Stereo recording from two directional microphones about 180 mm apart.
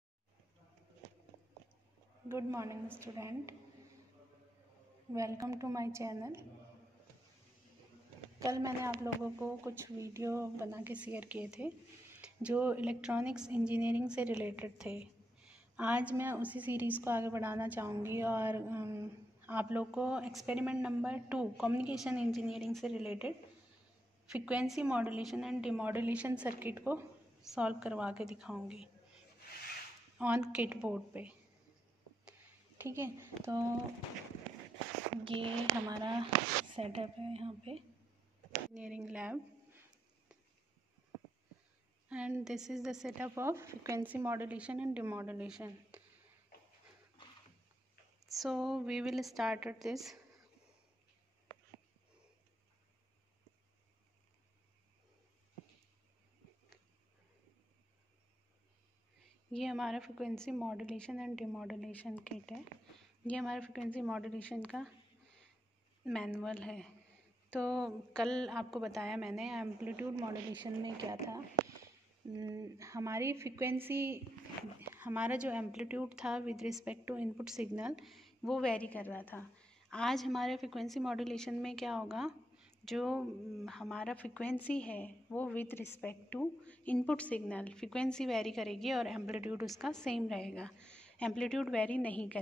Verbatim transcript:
Good morning student, welcome to my channel. कल मैंने आप लोगों को कुछ वीडियो बना के शेयर किए थे जो इलेक्ट्रॉनिक्स इंजीनियरिंग से रिलेटेड थे। आज मैं उसी सीरीज़ को आगे बढ़ाना चाहूँगी और आप लोग को experiment number two communication engineering से related frequency modulation and demodulation circuit को सॉल्व करवा के दिखाऊँगी ऑन किट बोर्ड पे। ठीक है, तो ये हमारा सेटअप है यहाँ पे engineering lab and this is the setup of frequency modulation and demodulation. So we will start at this. ये हमारा frequency modulation and demodulation kit है। ये हमारा फ्रिक्वेंसी मॉड्यूलेशन का मैनुअल है। तो कल आपको बताया मैंने एम्पलीट्यूड मॉड्यूलेशन में क्या था। हमारी फ्रिक्वेंसी, हमारा जो एम्पलीट्यूड था with respect to input signal वो वेरी कर रहा था। आज हमारे फ्रिक्वेंसी मॉड्यूलेशन में क्या होगा, जो हमारा फ्रिक्वेंसी है वो with respect to input signal frequency very करेगी और एम्पलीट्यूड उसका सेम रहेगा, एम्पलीट्यूड वेरी नहीं करेगा।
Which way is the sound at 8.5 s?
20° right (ahead or behind).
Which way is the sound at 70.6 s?
25° right (ahead or behind).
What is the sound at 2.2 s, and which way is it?
A woman's voice, 15° right (ahead or behind).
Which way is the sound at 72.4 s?
20° right (ahead or behind).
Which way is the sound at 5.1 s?
15° right (ahead or behind).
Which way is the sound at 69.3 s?
5° right (ahead or behind).